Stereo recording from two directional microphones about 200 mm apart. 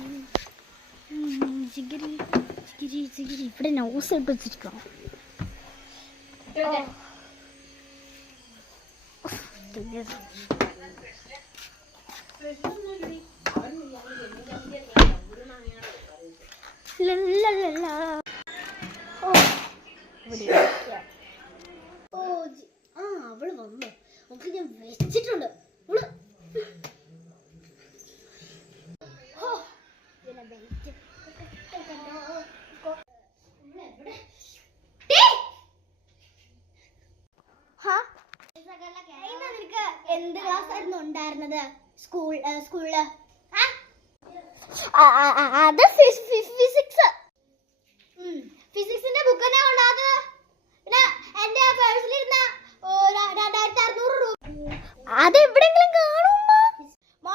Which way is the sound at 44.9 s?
20° right (ahead or behind).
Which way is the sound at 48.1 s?
20° right (ahead or behind).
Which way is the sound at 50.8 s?
20° right (ahead or behind).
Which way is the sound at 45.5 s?
5° right (ahead or behind).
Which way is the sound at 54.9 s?
Centre (ahead or behind).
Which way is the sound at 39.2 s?
10° right (ahead or behind).